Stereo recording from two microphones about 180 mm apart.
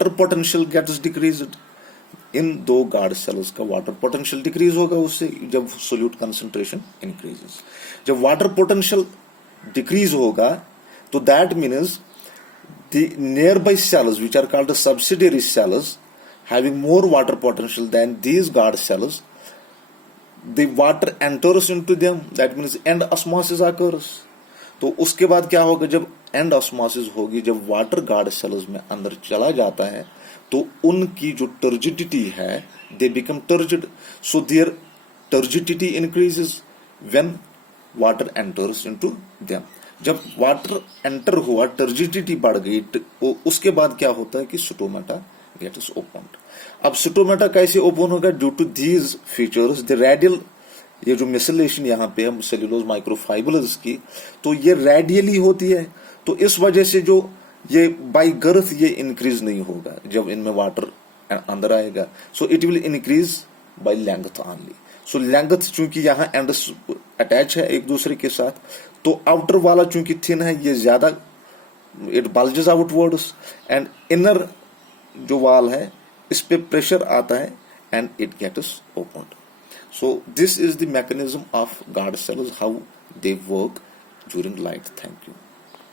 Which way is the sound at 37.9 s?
50° left (ahead or behind).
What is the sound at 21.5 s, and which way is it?
Speech, 45° left (ahead or behind).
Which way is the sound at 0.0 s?
50° left (ahead or behind).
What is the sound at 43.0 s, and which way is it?
A man's voice, 50° left (ahead or behind).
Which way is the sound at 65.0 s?
50° left (ahead or behind).